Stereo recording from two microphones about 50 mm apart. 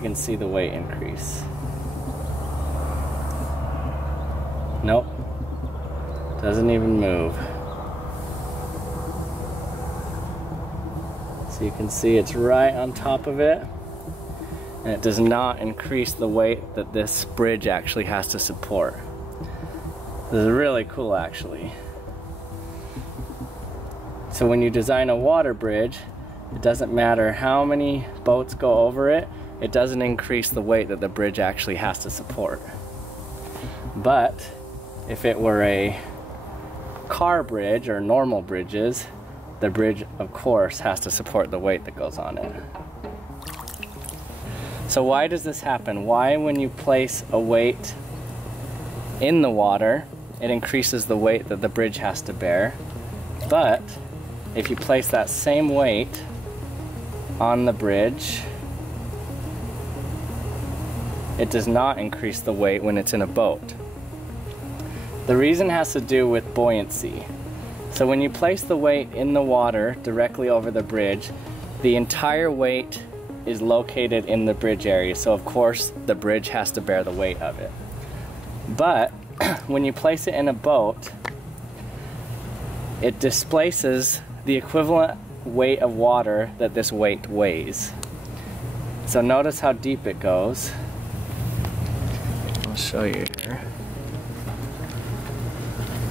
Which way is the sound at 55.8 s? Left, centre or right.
Right.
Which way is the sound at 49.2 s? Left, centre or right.
Right.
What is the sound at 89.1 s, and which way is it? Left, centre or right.
Speech, centre.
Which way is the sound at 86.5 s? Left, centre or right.
Right.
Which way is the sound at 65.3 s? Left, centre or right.
Centre.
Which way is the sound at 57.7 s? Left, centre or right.
Centre.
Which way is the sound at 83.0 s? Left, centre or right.
Centre.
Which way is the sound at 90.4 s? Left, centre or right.
Centre.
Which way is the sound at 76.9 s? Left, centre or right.
Right.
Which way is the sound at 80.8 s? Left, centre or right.
Centre.